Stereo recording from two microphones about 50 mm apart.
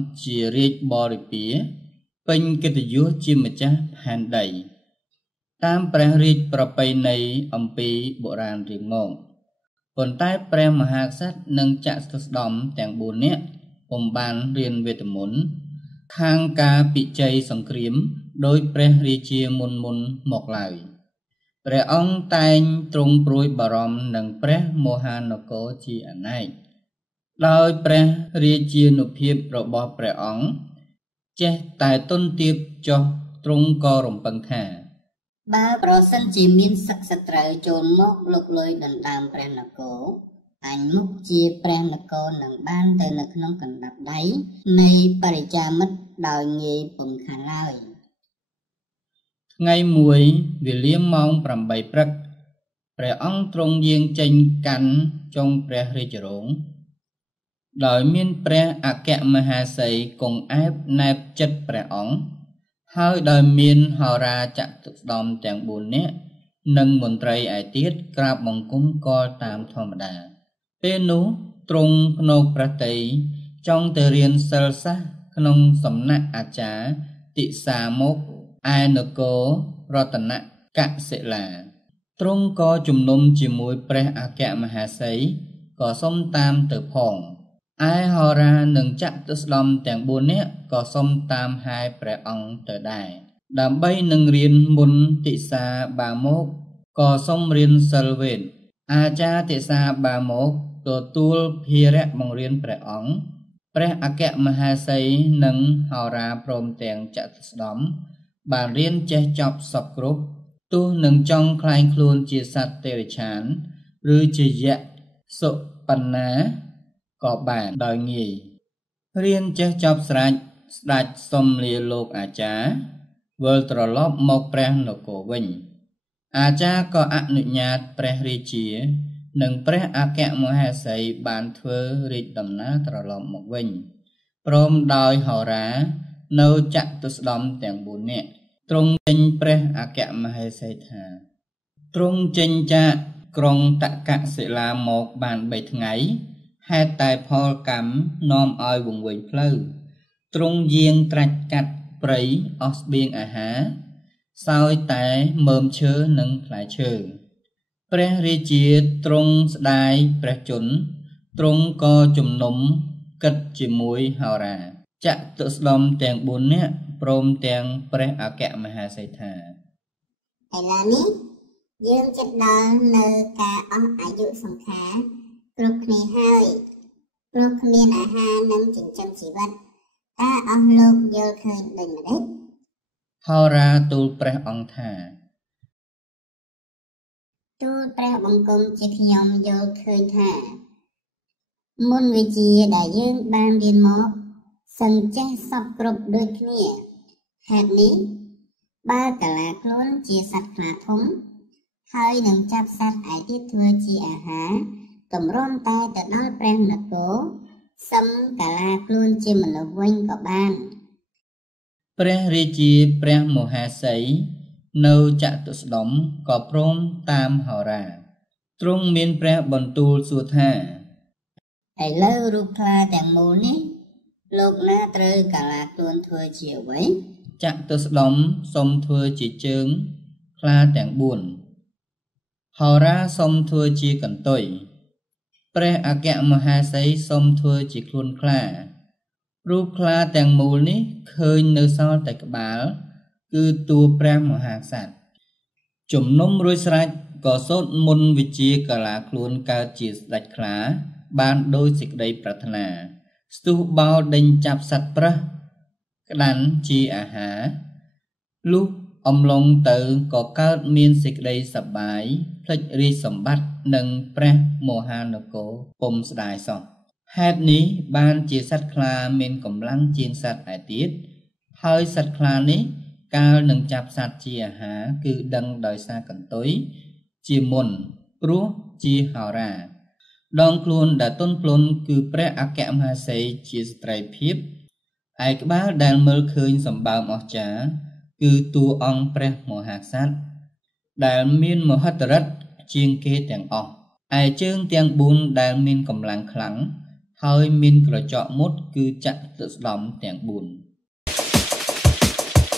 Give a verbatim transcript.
chỉ riêng bò để bía bên cái tự do chim mà cha hàn đầy tam pre riêng propay này ông pi bộ ràn riêng mong còn tai pre mà hạt sát nâng chạ đom tàng bùn nét ông ban riêng về tầm muốn khang ca bị chay sòng kiếm đôi pre riêng chia môn môn một lại pre ông tay trung prui barom nâng pre mohan nó có chi ảnh này đôi pre riêng chia nộp hiệp rồi bỏ pre ông che tài tôn tiếp cho trung co rồng bằng thả ba persen chỉ miên sắc sắc trời trốn mốc lục lôi đần tam pre nó cố anh mục chia pre nó cố nâng ban từ lực nông cần đập đáy nay paricha mất đòi nghề bùng khả lời ngày muối vì liếm mong bằng bảy prắc pre ông trung riêng tranh cắn trong pre rì trốn đòi miên pre a kẹ mà hà xây cùng ép nẹp chất pre ống hơi đòi miên họ ra chặt thực đom chẳng buồn nét nâng một tray ai tiết krap bằng cung co tam thom đà bên nú trung nô prati trong tờ riêng sơ sát nông sầm nạ a chá tị xà mốc ai nô cố rotana cạ sẽ là trung co chùm nôm chỉ mùi pre a kẹ mà hà xây có sông tam từ phòng ai họ ra nâng chắc tức đom tàng buôn nét có sông tam hai pre ong tờ đài đàm bay nâng riêng môn tị xa ba mốt có sông riêng sơ vên a cha tị xa ba mốt tổ tuol phía rẽ mong riêng pre ong pre a kẹ mà hai xây nâng họ ra prom tàng chắc tức đom bà riêng che chọc sọc group tu nâng trong khai khuôn chia sạch tê chán rư chia dạ sộ pan ná có bản đòi nghỉ riêng chế chọc sạch sạch xông lìa lục à chá vơ trò lóp mọc pre nổ cổ vinh à chá có ạ nữ nhạt pre ri chía nâng pre à kẹ mô hà xây bàn thơ ri tầm ná trò lóp mọc vinh prom đòi họ rá nâu chạc tu đom tèng bù nẹ trung chênh pre à kẹ mô hà xây thà trung chênh cha krong tạ cạ sẽ là một bàn bạch ngày hai tài phò cắm nom oi vùng vịnh phơi trung giang trạch cắt prấy osbiên à há soi tài mơm chớ nâng lại chớ pre ri chia trung đai pre chuẩn trung co chùm nấm cất chỉ muối hào ra chặt tự đom tèng bốn nét prom tèng pre à kẹ mà hà xây thà hay là ní dương chất đó nơi cả ông ai dụ song khá rục nì hơi rục miên à ha nâng chỉnh châm chỉ vật ta ông lục vô khơi đừng mà đấy hò ra tu pre ông thả tu pre ông công chỉ nhom vô khơi thả môn vị trí đại dương ban điên mốc sân che sập cột đôi kia hạt ní ba cả là luôn chia sạch là thúng hơi nâng chắp sát ai tiết thưa chi à há cầm rôm tay từ đó prem là cố xâm cả là luôn chia mình là quanh của ban pre ri chi pre mồ hà sấy nâu chạ tụ đóng có prom tam hò ra trung miên pre bồn tu xua tha ai lơ rụp pha tàng mô ní lục na trơ cả là luôn thưa chiều ấy chạ tụ đóng xông thưa chỉ chướng pha tàng buồn hò ra xông thưa chi cần tội pre a kẹ mồ hà sấy xông thưa chỉ luôn kha rụp pha tàng mô ní khơi nơi sau tại cái báo cứ tu pre mồ hà sạch chủng nôm rối sạch có sốt môn vị trí cả là luôn cao chỉ sạch khá ban đôi dịch đầy pratana stu bao đinh chạp sạch pra cái đàn chi à há lúc ông long tự có cao miên dịch đầy sập bái phách ri sầm bắt nâng pre mồ hà nô cố pom sài sọ hạt ní ban chỉ sạch khá miên cầm lăng chiên sạch ai tiết hơi sạch khá ní cao nâng chạp sạch chi à há cứ đăng đòi xa cần tối chi môn prú chi hào ra đong luôn đã tôn luôn cứ pre a kẹ ma xây chi stray phiếp ai cái bá đang mơ khơi sầm bao mỏ chá cứ tu ong pre mồ hạt sát đại miên mồ hạt rất chiên kê tiếng ong ai chương tiếng bún đại miên cầm lăng khẳng hơi miên cờ chọ mốt cứ chặt tự đóng tiếng bún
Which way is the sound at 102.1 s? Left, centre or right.
Centre.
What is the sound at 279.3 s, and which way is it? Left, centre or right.
A man's voice, centre.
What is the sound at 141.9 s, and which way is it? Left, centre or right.
Mantra, centre.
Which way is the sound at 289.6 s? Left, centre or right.
Centre.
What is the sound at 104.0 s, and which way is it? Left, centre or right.
Mantra, centre.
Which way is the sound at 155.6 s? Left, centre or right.
Centre.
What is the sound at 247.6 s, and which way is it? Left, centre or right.
A man's voice, centre.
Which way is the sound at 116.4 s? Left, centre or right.
Centre.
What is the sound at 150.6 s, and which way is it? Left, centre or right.
A man's voice, centre.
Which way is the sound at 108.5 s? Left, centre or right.
Centre.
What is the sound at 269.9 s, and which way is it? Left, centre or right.
Speech, centre.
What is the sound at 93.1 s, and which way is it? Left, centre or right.
A man's voice, centre.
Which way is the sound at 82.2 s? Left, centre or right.
Centre.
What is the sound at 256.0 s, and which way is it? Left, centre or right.
Speech, centre.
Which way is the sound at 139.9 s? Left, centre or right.
Centre.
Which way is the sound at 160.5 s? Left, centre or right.
Centre.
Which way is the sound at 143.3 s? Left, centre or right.
Centre.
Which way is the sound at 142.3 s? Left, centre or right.
Centre.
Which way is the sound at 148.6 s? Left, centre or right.
Centre.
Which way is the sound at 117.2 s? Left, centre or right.
Centre.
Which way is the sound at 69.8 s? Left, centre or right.
Centre.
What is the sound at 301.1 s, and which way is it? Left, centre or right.
Music, centre.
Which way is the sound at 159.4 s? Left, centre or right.
Centre.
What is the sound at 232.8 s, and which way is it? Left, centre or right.
A man's voice, centre.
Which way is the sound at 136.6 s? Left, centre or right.
Centre.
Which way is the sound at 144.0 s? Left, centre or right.
Centre.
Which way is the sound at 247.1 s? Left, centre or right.
Centre.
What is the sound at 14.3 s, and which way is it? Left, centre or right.
Speech, centre.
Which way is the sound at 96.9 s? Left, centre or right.
Centre.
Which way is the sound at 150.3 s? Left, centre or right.
Centre.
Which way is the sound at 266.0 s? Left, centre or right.
Centre.